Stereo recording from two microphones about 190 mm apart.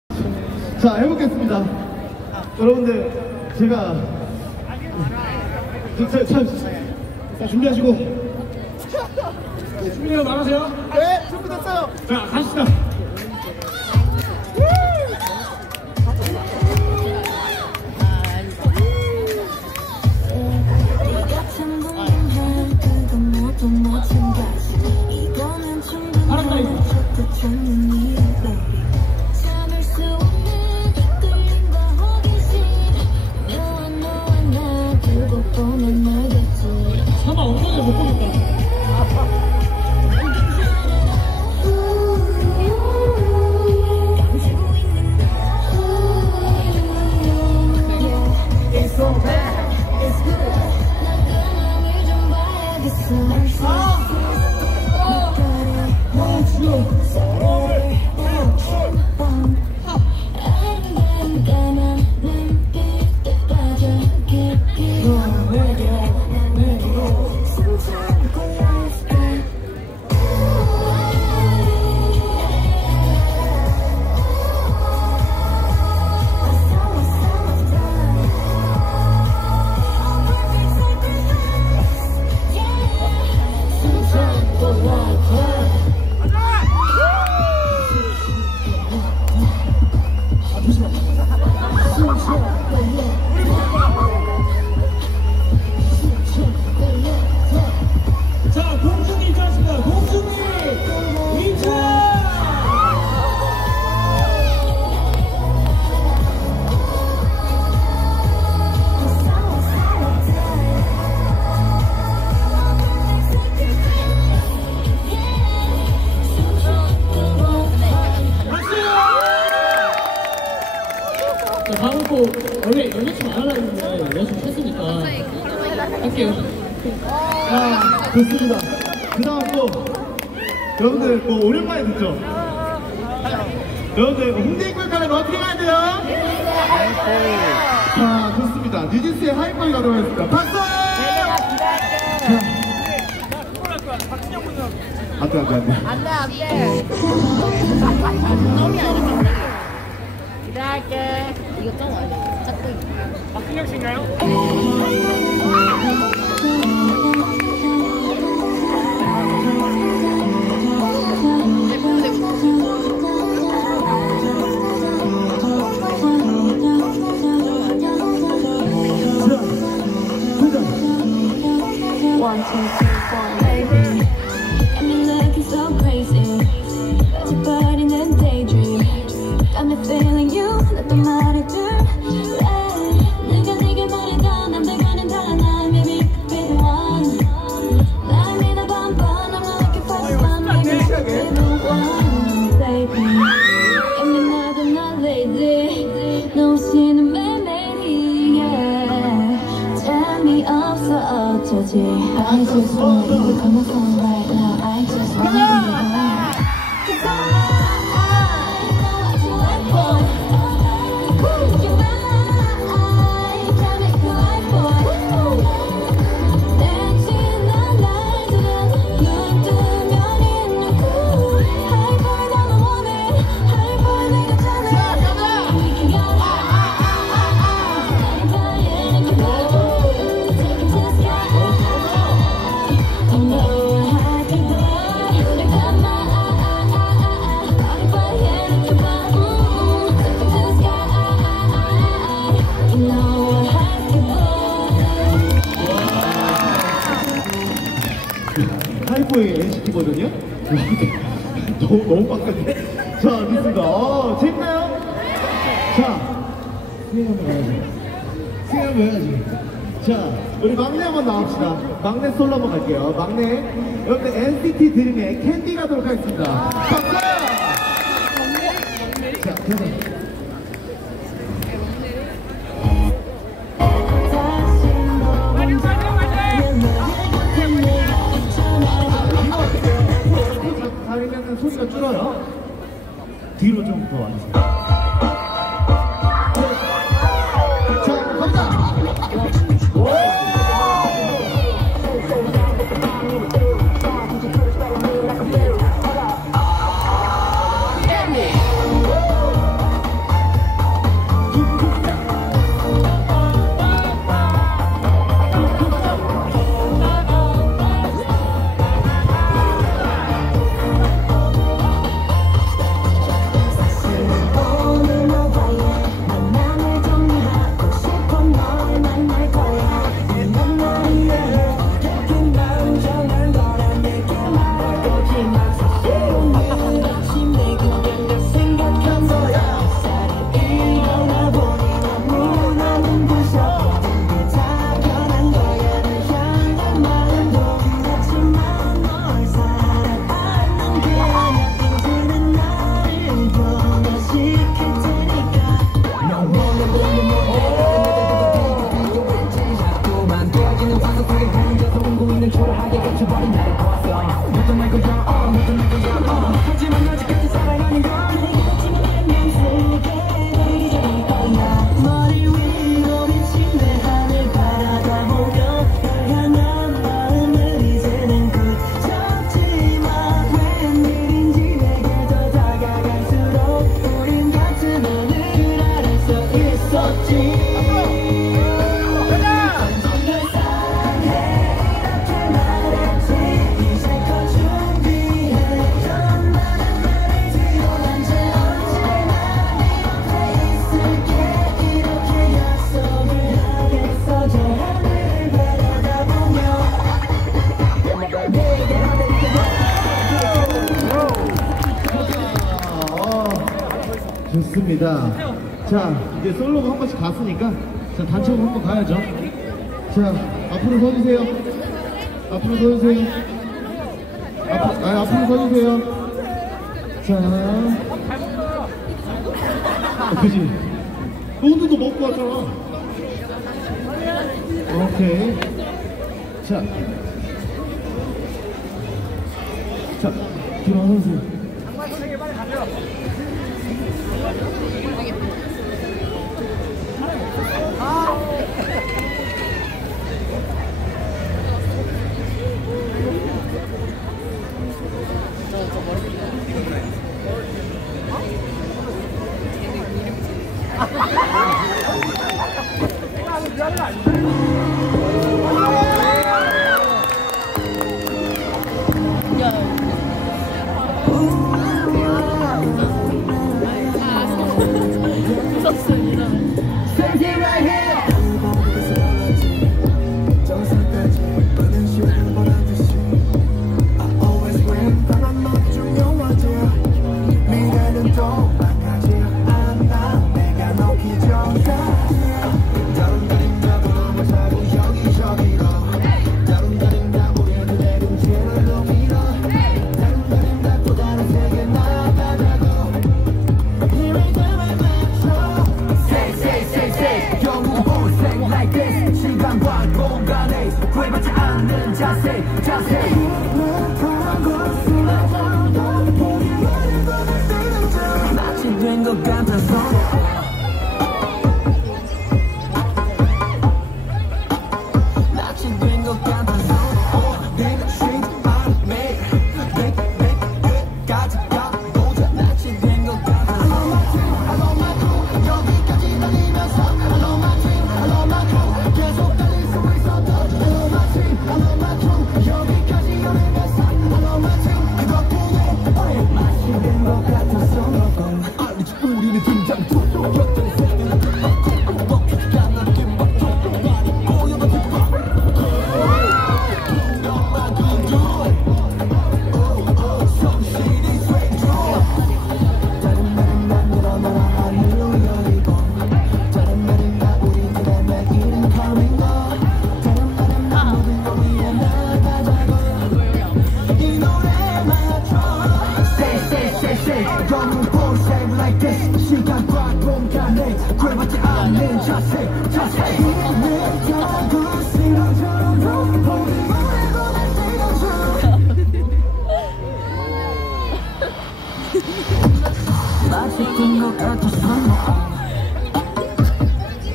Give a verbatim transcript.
자, 해보겠습니다. 여러분들, 제가 자, 자, 자, 준비하시고 준비가 많으세요? 네, 준비됐어요. 자, 갑시다. 설마 엉덩이를 못 보겠다. 다음 곡 원래 연습 안 하려고 했는데 연습 했으니까 할게요. 아, 좋습니다. 그 다음 곡 여러분들 뭐 오랜만에 듣죠? 여러분들 홍대 입구에 가려면 어떻게 가야 돼요? 자, 좋습니다. 뉴진스의 하이파이 가도록 하겠습니다. 박수! 안돼 안돼 안돼 안돼 안돼 똥이 아니라 기다릴게. 이거 똥 아니야. 짝꿍이. 박준영 씨인가요? One, two, three, four, baby. And you're looking so crazy. Got your body in a daydream. Got me feeling you. 나도 말해줘. 누가 내게 말해도 남들과는 달라. Maybe be the one. 날 믿어봐, but I'm not looking for someone. Maybe be the one, baby. And me 나도 not lazy. 너 없이는 매일매일이. Yeah. 재미없어 어쩌지. I just want you to come on phone right now. I just want you to come on. Cause I know what you like for. You I can make you like for. 내친 난 날들은 눈 뜨면 있는 그 High boy 나만 원해. High boy 내가 잘해. We can go high. 나의 느낌 take it to the sky. Don't know how to go. Look at my eye, body by hand, look at my mm, take it to the sky. Don't know how to go. 하이보이의 엔시티 버전이요? 너무 너무 빡센데. 자, 좋습니다. 어, 재밌나요? 자, 스윙 한번 가야지. 스윙 한번 해야지. 자, 우리 막내 한번 나옵시다. 막내 솔로 한번 갈게요. 막내, 여러분들 엔시티 드림의 캔디 가도록 하겠습니다. 박수! 자, 가자. 가리면 소리가 줄어요. 뒤로 좀 더 와주세요. 자, 갑니다. 좋습니다. 자, 이제 솔로가 한 번씩 갔으니까 자, 단체로 한번 가야죠. 자, 앞으로 서주세요. 앞으로 서주세요. 앞, 아, 앞으로 서주세요. 자, 아, 그지? 너도 너 먹고 왔잖아. 오케이. 자, 자, 들어서세요. 맛있는 것 같아서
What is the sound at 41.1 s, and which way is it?
Music, 20° left (ahead or behind).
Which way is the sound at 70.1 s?
15° left (ahead or behind).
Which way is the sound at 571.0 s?
20° left (ahead or behind).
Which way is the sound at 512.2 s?
15° left (ahead or behind).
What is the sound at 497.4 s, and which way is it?
Music, 15° left (ahead or behind).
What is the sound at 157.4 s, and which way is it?
Music, 15° left (ahead or behind).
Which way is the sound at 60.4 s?
25° left (ahead or behind).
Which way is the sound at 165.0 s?
15° left (ahead or behind).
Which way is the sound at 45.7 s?
20° left (ahead or behind).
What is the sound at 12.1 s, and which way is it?
Speech, 10° left (ahead or behind).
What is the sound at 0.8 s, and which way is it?
Speech, centre (ahead or behind).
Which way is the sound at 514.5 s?
20° left (ahead or behind).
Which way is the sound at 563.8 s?
20° left (ahead or behind).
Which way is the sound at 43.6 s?
10° left (ahead or behind).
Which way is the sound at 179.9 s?
25° left (ahead or behind).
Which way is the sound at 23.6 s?
20° left (ahead or behind).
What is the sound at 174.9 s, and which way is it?
Music, 30° left (ahead or behind).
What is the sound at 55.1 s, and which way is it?
Music, 15° left (ahead or behind).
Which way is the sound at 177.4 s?
25° left (ahead or behind).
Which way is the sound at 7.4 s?
10° left (ahead or behind).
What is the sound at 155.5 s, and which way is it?
Music, 10° right (ahead or behind).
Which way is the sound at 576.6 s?
15° left (ahead or behind).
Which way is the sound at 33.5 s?
25° left (ahead or behind).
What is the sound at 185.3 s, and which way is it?
Music, 30° left (ahead or behind).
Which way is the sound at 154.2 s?
10° left (ahead or behind).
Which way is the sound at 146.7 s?
15° left (ahead or behind).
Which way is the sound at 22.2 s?
20° left (ahead or behind).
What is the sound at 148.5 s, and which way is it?
Speech, 35° left (ahead or behind).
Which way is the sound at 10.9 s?
Centre (ahead or behind).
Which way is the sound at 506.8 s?
15° left (ahead or behind).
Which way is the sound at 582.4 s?
20° left (ahead or behind).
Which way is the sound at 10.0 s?
15° left (ahead or behind).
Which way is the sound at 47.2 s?
25° left (ahead or behind).